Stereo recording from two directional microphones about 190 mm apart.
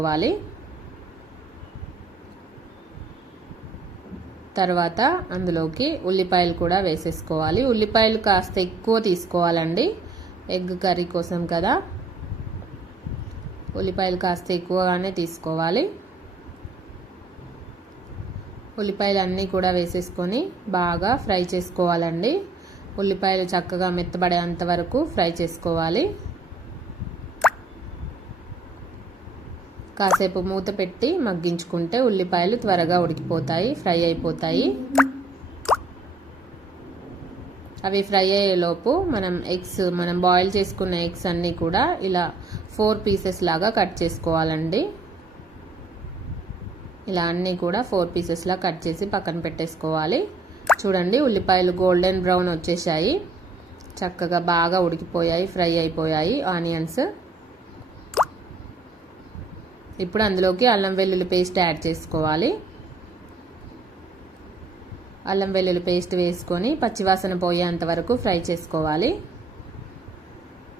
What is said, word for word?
వాలి. తర్వాత అందులోకి ఉల్లిపాయలు కూడా వేసేసుకోవాలి. ఉల్లిపాయలు కాస్త ఎక్కువ తీసుకోవాలండి, ఎగ్ కర్రీ కోసం కదా, ఉల్లిపాయలు కాస్త ఎక్కువగానే తీసుకోవాలి. ఉల్లిపాయలు అన్నీ కూడా వేసేసుకొని బాగా ఫ్రై చేసుకోవాలండి. ఉల్లిపాయలు చక్కగా మెత్తబడేంత వరకు ఫ్రై చేసుకోవాలి. కాసేపు మూత పెట్టి మగ్గించుకుంటే ఉల్లిపాయలు త్వరగా ఉడికిపోతాయి, ఫ్రై అయిపోతాయి. అవి ఫ్రై అయ్యేలోపు మనం ఎగ్స్ మనం బాయిల్ చేసుకున్న ఎగ్స్ అన్నీ కూడా ఇలా ఫోర్ పీసెస్ లాగా కట్ చేసుకోవాలండి. ఇలా అన్నీ కూడా ఫోర్ పీసెస్లా కట్ చేసి పక్కన పెట్టేసుకోవాలి. చూడండి ఉల్లిపాయలు గోల్డెన్ బ్రౌన్ వచ్చేసాయి, చక్కగా బాగా ఉడికిపోయాయి, ఫ్రై అయిపోయాయి ఆనియన్స్. ఇప్పుడు అందులోకి అల్లం వెల్లుల్లి పేస్ట్ యాడ్ చేసుకోవాలి. అల్లం వెల్లుల్లి పేస్ట్ వేసుకొని పచ్చివాసన పోయేంత వరకు ఫ్రై చేసుకోవాలి.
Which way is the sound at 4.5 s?
20° right (ahead or behind).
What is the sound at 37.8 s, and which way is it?
A woman's voice, 20° right (ahead or behind).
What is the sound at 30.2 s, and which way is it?
A woman's voice, 15° right (ahead or behind).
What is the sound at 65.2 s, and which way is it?
A woman's voice, 15° right (ahead or behind).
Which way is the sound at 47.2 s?
20° right (ahead or behind).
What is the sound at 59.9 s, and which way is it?
Speech, 20° right (ahead or behind).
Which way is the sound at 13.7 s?
20° right (ahead or behind).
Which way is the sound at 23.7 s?
20° right (ahead or behind).